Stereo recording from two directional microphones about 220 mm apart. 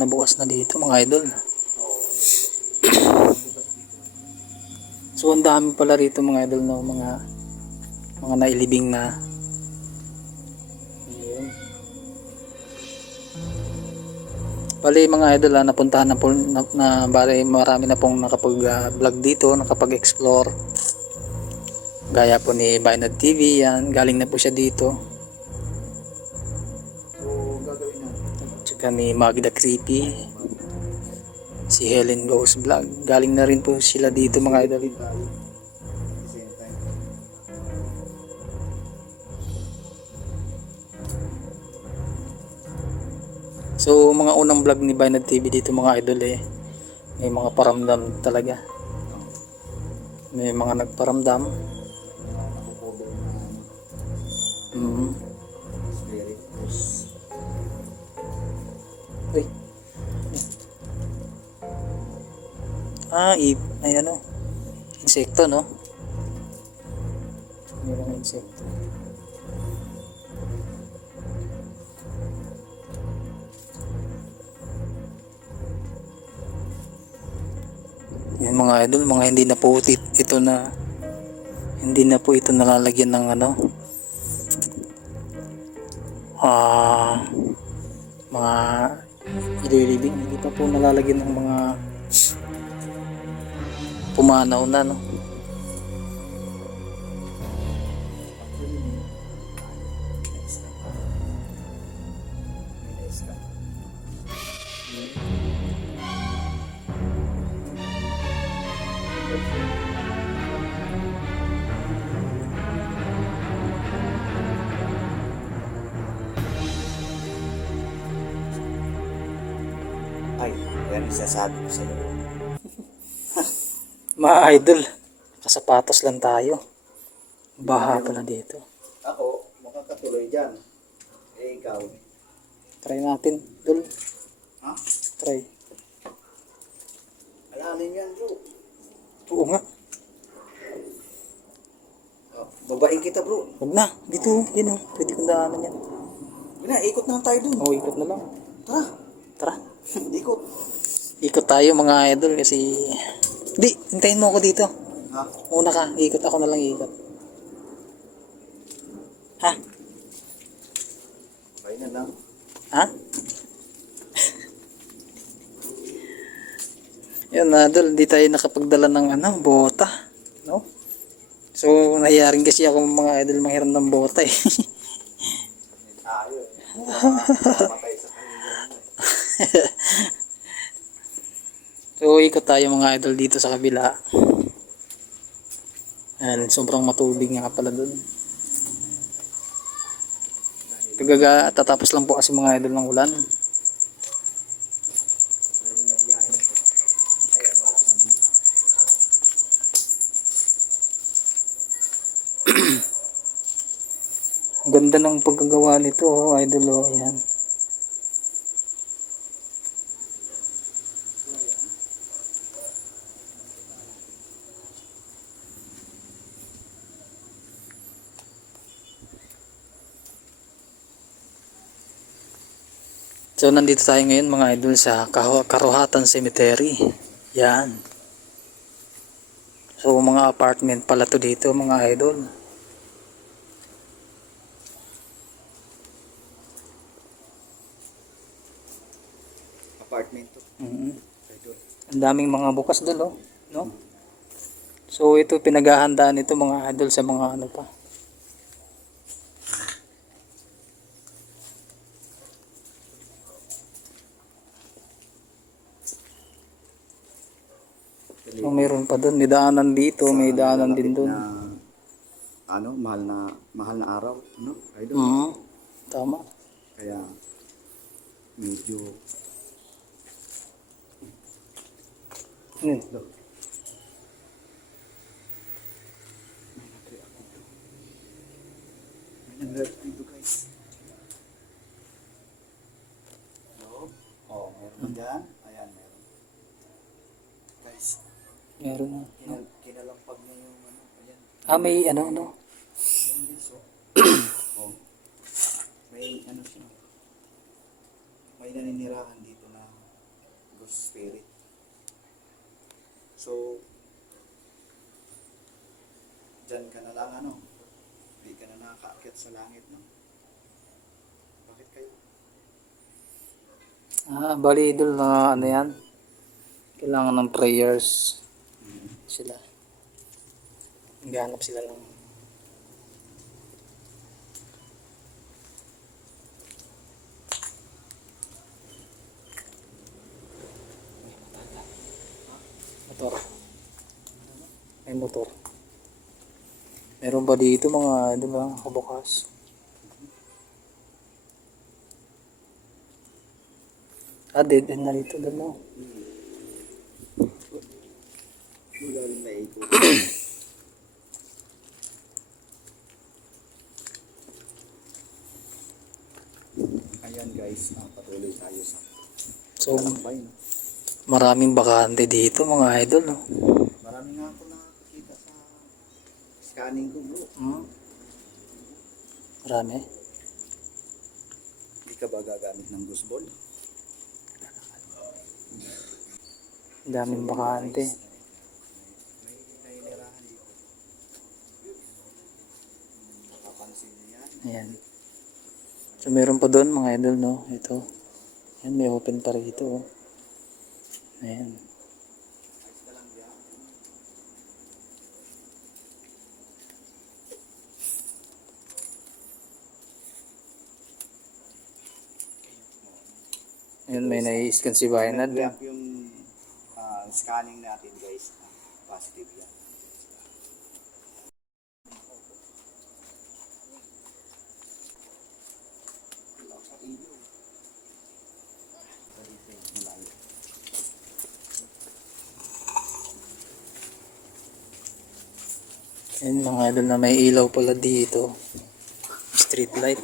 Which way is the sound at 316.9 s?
35° right (ahead or behind).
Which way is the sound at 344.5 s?
15° right (ahead or behind).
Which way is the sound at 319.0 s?
25° right (ahead or behind).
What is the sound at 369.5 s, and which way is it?
Speech, 20° left (ahead or behind).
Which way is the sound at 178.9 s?
35° left (ahead or behind).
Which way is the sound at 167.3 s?
25° left (ahead or behind).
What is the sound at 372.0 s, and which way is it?
Speech, 45° right (ahead or behind).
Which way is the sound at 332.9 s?
35° right (ahead or behind).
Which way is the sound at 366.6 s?
45° left (ahead or behind).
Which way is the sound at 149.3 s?
5° right (ahead or behind).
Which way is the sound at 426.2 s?
20° left (ahead or behind).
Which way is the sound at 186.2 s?
25° left (ahead or behind).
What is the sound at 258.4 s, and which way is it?
Speech, 5° left (ahead or behind).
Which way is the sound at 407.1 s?
30° right (ahead or behind).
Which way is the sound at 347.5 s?
25° right (ahead or behind).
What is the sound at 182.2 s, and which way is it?
Speech, 20° left (ahead or behind).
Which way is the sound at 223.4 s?
30° left (ahead or behind).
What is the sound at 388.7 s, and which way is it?
Speech, 25° left (ahead or behind).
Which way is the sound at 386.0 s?
25° left (ahead or behind).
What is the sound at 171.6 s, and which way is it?
Speech, 35° left (ahead or behind).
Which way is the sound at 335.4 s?
5° right (ahead or behind).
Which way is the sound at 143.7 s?
15° left (ahead or behind).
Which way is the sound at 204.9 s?
5° right (ahead or behind).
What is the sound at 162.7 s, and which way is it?
Speech, 15° left (ahead or behind).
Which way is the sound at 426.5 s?
30° left (ahead or behind).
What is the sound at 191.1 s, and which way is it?
Speech, 25° left (ahead or behind).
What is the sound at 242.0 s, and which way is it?
A man's voice, centre (ahead or behind).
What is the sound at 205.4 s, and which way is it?
Speech, 15° left (ahead or behind).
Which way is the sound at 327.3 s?
5° right (ahead or behind).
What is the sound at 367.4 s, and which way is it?
Speech, 35° left (ahead or behind).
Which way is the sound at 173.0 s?
25° left (ahead or behind).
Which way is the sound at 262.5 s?
60° right (ahead or behind).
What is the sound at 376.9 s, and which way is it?
Speech, 15° left (ahead or behind).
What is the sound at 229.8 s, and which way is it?
Speech, 35° left (ahead or behind).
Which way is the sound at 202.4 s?
55° right (ahead or behind).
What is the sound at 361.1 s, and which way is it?
Speech, 35° left (ahead or behind).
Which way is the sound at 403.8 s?
10° right (ahead or behind).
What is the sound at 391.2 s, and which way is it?
Speech, 30° left (ahead or behind).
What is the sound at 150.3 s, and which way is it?
Speech, 25° left (ahead or behind).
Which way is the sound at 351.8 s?
20° right (ahead or behind).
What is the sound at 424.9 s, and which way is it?
Dog, 35° left (ahead or behind).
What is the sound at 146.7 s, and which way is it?
Speech, 25° left (ahead or behind).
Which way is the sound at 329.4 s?
10° right (ahead or behind).